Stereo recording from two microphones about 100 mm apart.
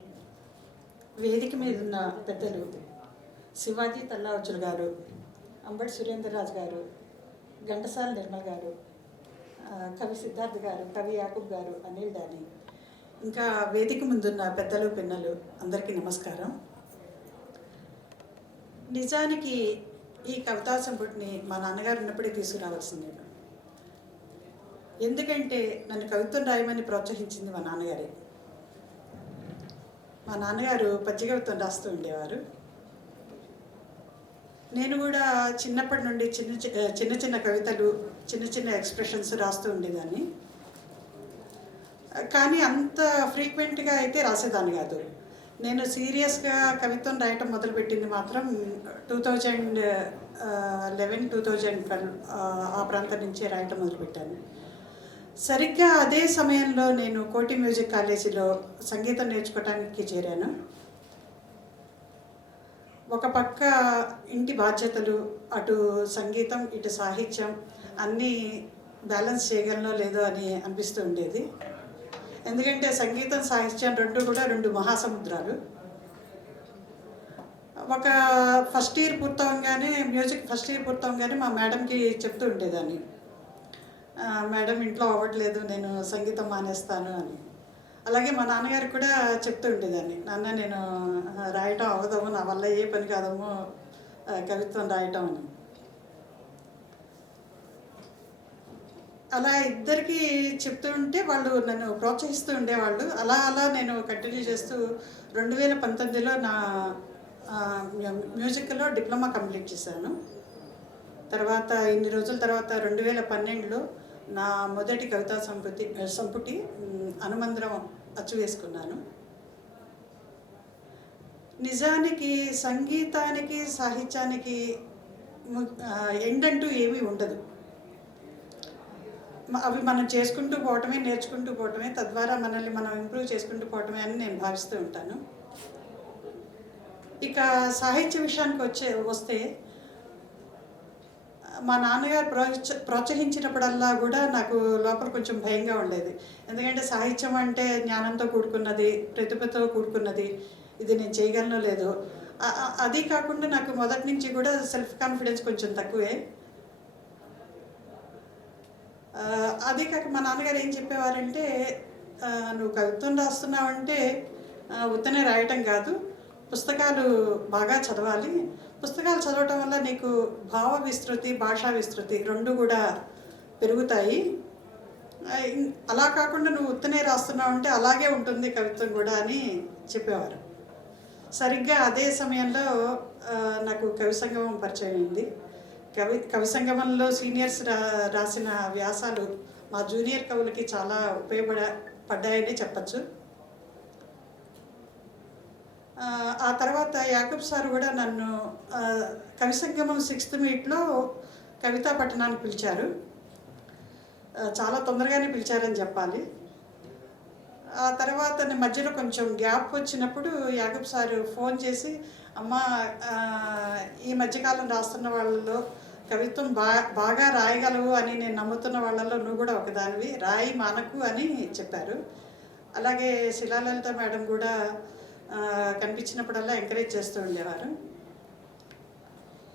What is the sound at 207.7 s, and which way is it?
A woman's voice, 40° right (ahead or behind).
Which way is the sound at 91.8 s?
35° right (ahead or behind).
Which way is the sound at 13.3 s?
40° right (ahead or behind).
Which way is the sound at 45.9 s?
35° right (ahead or behind).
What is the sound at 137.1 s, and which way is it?
A woman's voice, 40° right (ahead or behind).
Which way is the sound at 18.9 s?
40° right (ahead or behind).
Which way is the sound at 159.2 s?
35° right (ahead or behind).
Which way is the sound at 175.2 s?
40° right (ahead or behind).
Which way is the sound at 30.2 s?
40° right (ahead or behind).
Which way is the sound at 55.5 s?
40° right (ahead or behind).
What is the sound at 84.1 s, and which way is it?
A woman's voice, 35° right (ahead or behind).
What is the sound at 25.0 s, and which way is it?
A woman's voice, 35° right (ahead or behind).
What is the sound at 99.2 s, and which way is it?
A woman's voice, 40° right (ahead or behind).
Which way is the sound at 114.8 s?
40° right (ahead or behind).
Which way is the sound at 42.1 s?
35° right (ahead or behind).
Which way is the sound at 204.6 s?
40° right (ahead or behind).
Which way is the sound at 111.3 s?
35° right (ahead or behind).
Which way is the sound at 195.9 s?
40° right (ahead or behind).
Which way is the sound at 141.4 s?
40° right (ahead or behind).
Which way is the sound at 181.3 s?
35° right (ahead or behind).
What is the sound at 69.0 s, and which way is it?
A woman's voice, 35° right (ahead or behind).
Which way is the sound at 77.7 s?
35° right (ahead or behind).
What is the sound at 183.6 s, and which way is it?
A woman's voice, 35° right (ahead or behind).